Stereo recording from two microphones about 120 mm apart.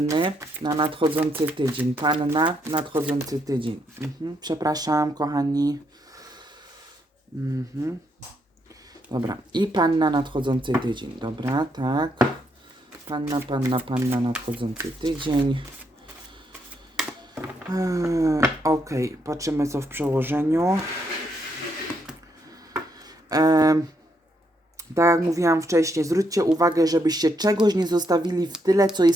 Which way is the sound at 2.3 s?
40° right (ahead or behind).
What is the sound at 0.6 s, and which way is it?
Speech, 40° right (ahead or behind).